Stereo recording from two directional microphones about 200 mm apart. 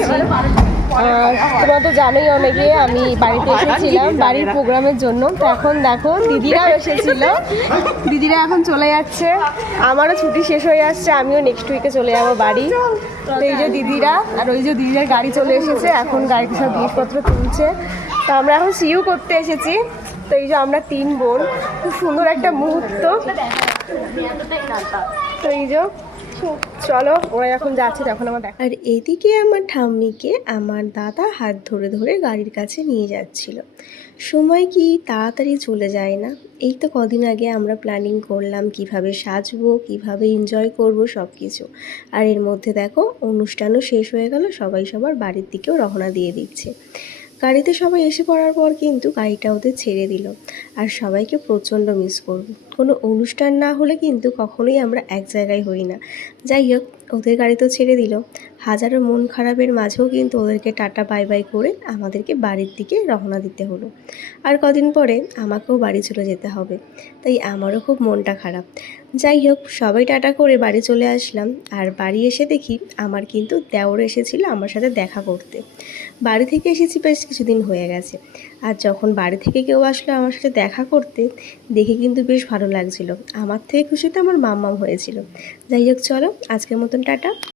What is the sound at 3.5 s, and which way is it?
A woman's voice, 5° right (ahead or behind).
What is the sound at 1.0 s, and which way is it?
A woman's voice, 25° right (ahead or behind).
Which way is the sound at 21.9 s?
10° right (ahead or behind).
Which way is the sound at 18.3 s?
15° right (ahead or behind).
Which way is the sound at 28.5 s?
45° left (ahead or behind).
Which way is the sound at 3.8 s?
25° right (ahead or behind).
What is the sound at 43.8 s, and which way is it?
Speech, 45° left (ahead or behind).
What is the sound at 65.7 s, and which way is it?
A woman's voice, 45° left (ahead or behind).